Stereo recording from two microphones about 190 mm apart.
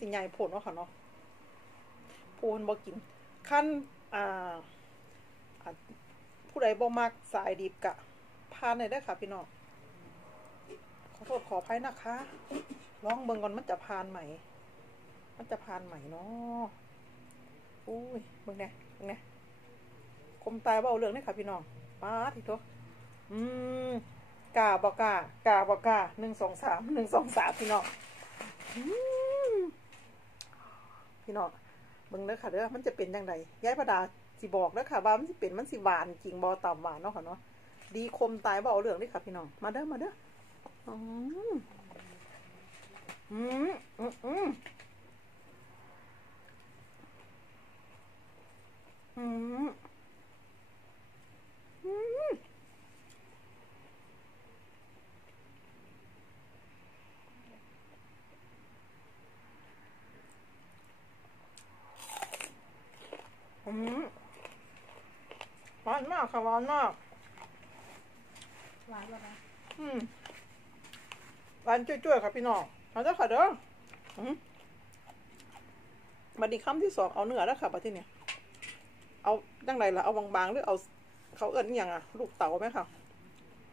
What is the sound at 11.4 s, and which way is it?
A woman's voice, 5° left (ahead or behind).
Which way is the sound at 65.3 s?
Centre (ahead or behind).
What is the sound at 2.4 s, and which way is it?
A woman's voice, 5° left (ahead or behind).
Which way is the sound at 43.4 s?
15° left (ahead or behind).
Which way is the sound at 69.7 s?
Centre (ahead or behind).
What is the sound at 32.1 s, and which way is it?
Speech, 15° left (ahead or behind).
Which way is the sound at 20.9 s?
10° left (ahead or behind).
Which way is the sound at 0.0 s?
Centre (ahead or behind).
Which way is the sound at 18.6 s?
10° left (ahead or behind).